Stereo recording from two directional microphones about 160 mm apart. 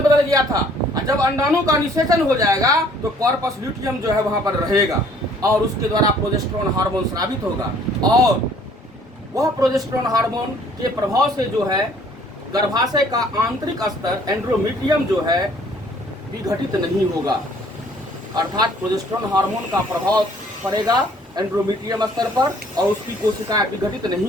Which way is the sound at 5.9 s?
25° right (ahead or behind).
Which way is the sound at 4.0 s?
20° right (ahead or behind).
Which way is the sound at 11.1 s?
25° right (ahead or behind).